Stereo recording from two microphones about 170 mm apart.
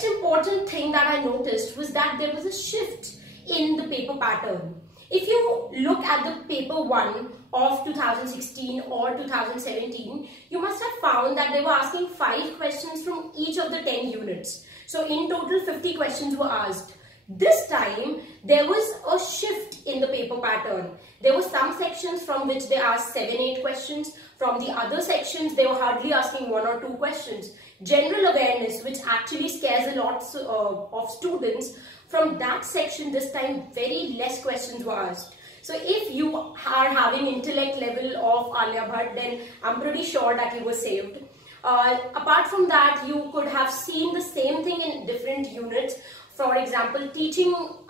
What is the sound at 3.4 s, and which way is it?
A woman's voice, 20° right (ahead or behind).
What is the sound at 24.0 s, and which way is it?
A woman's voice, 15° right (ahead or behind).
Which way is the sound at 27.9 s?
15° right (ahead or behind).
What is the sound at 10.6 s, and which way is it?
A woman's voice, 20° right (ahead or behind).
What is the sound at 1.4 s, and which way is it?
A woman's voice, 20° right (ahead or behind).